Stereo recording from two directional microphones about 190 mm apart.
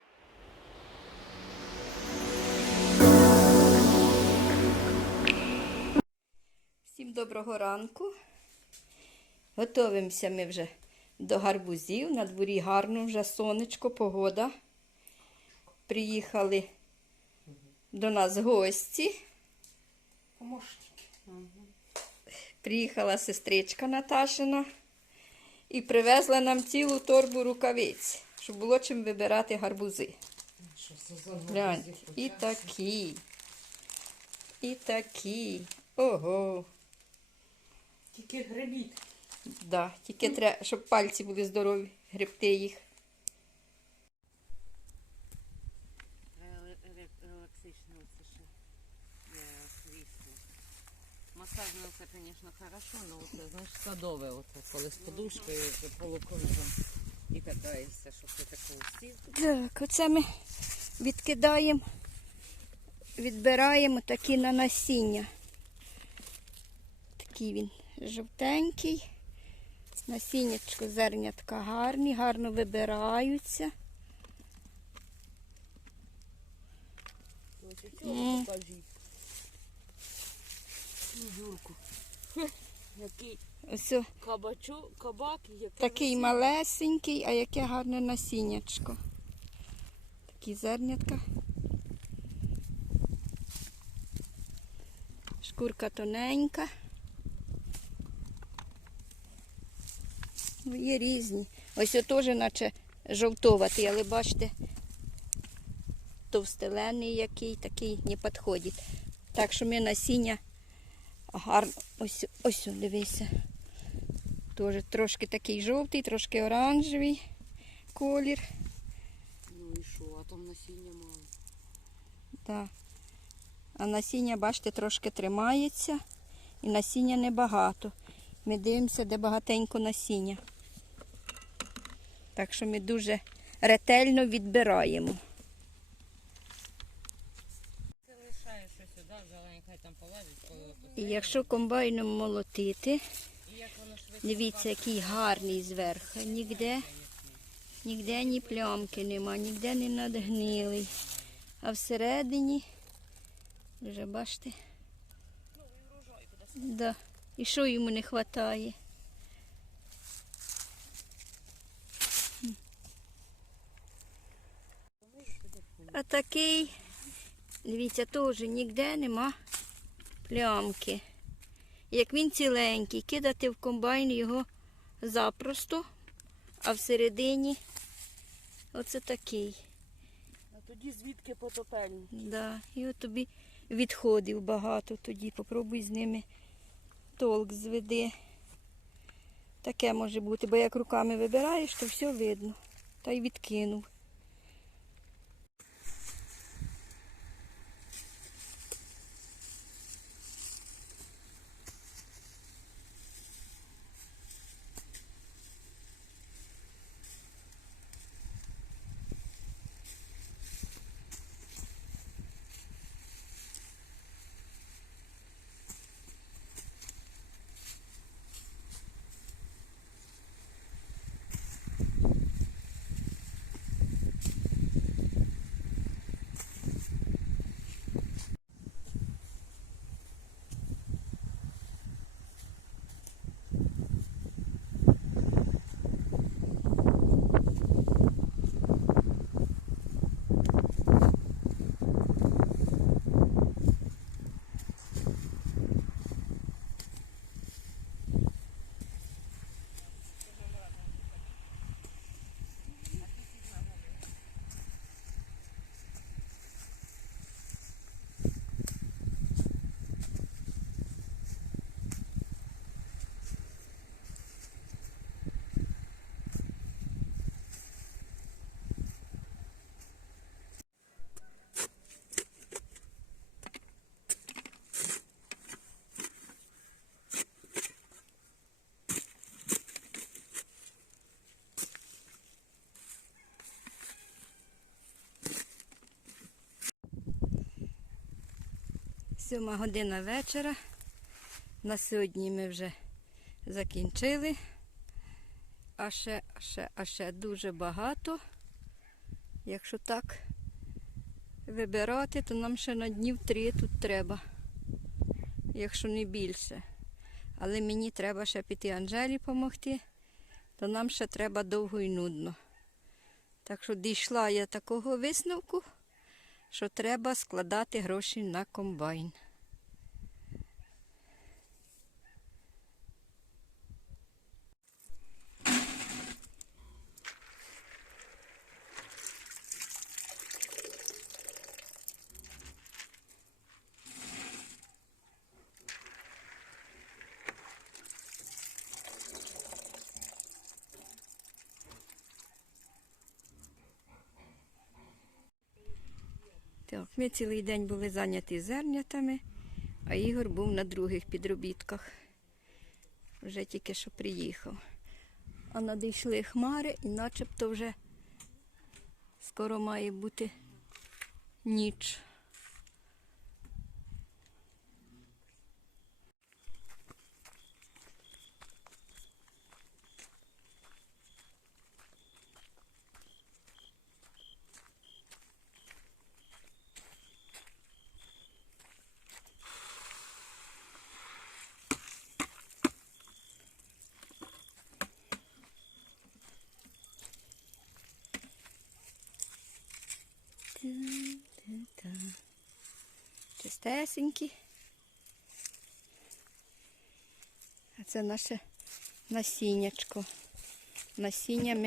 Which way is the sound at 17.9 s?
5° left (ahead or behind).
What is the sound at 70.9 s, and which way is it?
Speech, 5° left (ahead or behind).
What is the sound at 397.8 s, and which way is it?
Speech, 10° left (ahead or behind).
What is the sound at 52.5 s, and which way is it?
Speech, 15° left (ahead or behind).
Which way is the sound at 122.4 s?
Centre (ahead or behind).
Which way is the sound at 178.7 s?
Centre (ahead or behind).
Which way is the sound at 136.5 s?
35° left (ahead or behind).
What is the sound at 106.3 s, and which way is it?
Speech, centre (ahead or behind).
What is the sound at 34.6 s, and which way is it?
Speech, 5° left (ahead or behind).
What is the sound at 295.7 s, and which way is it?
Speech, 5° right (ahead or behind).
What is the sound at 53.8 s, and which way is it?
Speech, 30° right (ahead or behind).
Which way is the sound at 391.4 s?
15° left (ahead or behind).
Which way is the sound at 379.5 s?
5° left (ahead or behind).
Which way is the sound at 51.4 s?
5° left (ahead or behind).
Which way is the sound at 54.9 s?
40° right (ahead or behind).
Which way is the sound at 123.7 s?
Centre (ahead or behind).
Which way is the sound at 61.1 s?
10° left (ahead or behind).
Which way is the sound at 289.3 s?
Centre (ahead or behind).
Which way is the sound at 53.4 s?
15° right (ahead or behind).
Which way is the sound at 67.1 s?
5° left (ahead or behind).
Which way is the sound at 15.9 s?
Centre (ahead or behind).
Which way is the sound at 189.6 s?
Centre (ahead or behind).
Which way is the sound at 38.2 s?
15° left (ahead or behind).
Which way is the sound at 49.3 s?
10° left (ahead or behind).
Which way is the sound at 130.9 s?
10° right (ahead or behind).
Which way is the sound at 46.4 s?
25° left (ahead or behind).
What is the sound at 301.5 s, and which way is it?
Speech, 5° left (ahead or behind).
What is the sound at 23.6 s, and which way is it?
Speech, centre (ahead or behind).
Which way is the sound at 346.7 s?
Centre (ahead or behind).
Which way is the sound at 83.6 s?
5° left (ahead or behind).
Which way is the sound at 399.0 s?
Centre (ahead or behind).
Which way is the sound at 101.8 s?
Centre (ahead or behind).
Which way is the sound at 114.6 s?
5° right (ahead or behind).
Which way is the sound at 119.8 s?
40° left (ahead or behind).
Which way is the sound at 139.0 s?
30° right (ahead or behind).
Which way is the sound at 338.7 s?
20° left (ahead or behind).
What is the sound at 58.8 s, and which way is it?
Speech, 5° left (ahead or behind).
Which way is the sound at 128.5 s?
15° left (ahead or behind).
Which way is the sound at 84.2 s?
35° right (ahead or behind).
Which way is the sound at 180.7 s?
25° right (ahead or behind).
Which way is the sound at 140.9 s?
5° left (ahead or behind).